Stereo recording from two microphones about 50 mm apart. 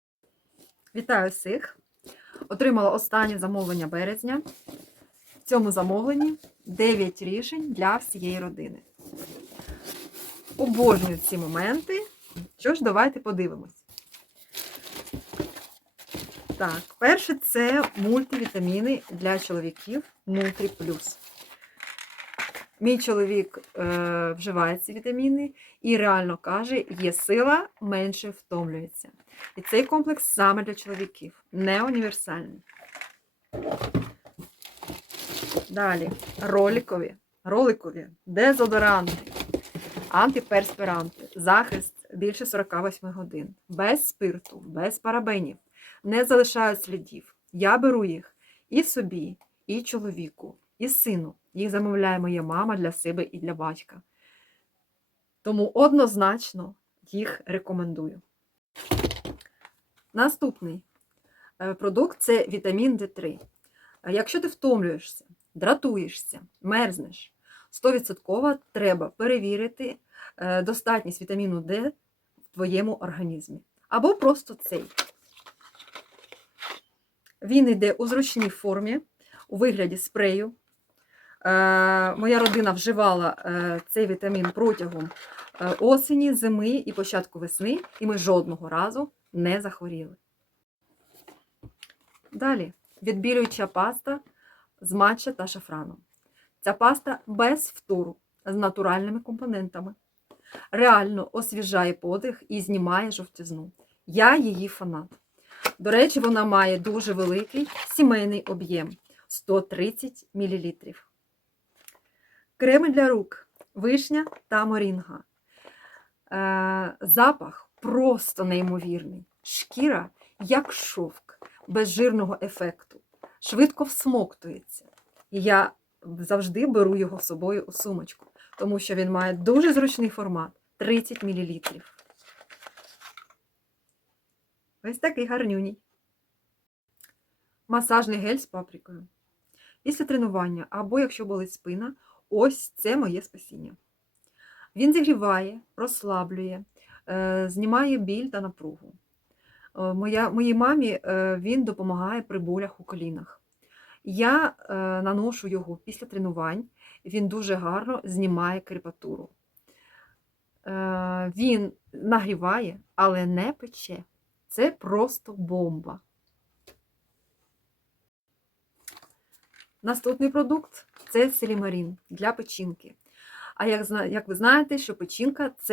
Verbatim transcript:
Вітаю всіх! Отримала останнє замовлення березня. В цьому замовленні дев'ять рішень для всієї родини. Обожнюю ці моменти. Що ж, давайте подивимось. Так, перше – це мультивітаміни для чоловіків Нутрі Плюс. Мій чоловік е, вживає ці вітаміни і реально каже, є сила, менше втомлюється. І цей комплекс саме для чоловіків, не універсальний. Далі, роликові, роликові дезодоранти, антиперспіранти, захист більше сорок вісім годин, без спирту, без парабенів, не залишають слідів. Я беру їх і собі, і чоловіку, і сину. Їх замовляє моя мама для себе і для батька. Тому однозначно їх рекомендую. Наступний продукт – це вітамін Д три. Якщо ти втомлюєшся, дратуєшся, мерзнеш, сто відсотків треба перевірити достатність вітаміну Д в твоєму організмі. Або просто цей. Він йде у зручній формі, у вигляді спрею. Моя родина вживала цей вітамін протягом осені, зими і початку весни, і ми жодного разу не захворіли. Далі, відбілююча паста з матча та шафраном. Ця паста без фтору, з натуральними компонентами. Реально освіжає подих і знімає жовтизну. Я її фанат. До речі, вона має дуже великий сімейний об'єм – сто тридцять мілілітрів. Креми для рук – вишня та морінга. Е, запах просто неймовірний. Шкіра як шовк, без жирного ефекту. Швидко всмоктується. І я завжди беру його з собою у сумочку, тому що він має дуже зручний формат – тридцять мілілітрів. Ось такий гарнюній. Масажний гель з паприкою. Після тренування або якщо болить спина, ось це моє спасіння. Він зігріває, розслаблює, знімає біль та напругу. Моя, моїй мамі він допомагає при болях у колінах. Я наношу його після тренувань, він дуже гарно знімає крепатуру. Він нагріває, але не пече. Це просто бомба. Наступний продукт – це Селімарін для печінки. А як, як ви знаєте, що печінка – це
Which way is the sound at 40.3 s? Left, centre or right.
Centre.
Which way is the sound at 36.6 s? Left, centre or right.
Left.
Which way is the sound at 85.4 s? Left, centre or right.
Right.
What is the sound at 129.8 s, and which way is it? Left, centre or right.
Speech, left.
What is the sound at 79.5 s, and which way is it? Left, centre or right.
Speech, left.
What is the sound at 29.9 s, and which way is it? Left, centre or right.
Speech, left.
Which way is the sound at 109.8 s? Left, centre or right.
Left.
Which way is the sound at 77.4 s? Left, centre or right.
Left.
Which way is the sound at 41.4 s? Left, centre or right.
Left.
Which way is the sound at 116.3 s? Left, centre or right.
Left.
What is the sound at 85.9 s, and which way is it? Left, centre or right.
Speech, left.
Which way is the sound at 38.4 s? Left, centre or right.
Left.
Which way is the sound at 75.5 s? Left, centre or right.
Centre.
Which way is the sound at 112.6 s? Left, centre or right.
Left.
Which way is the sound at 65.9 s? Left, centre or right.
Left.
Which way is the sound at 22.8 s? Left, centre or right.
Left.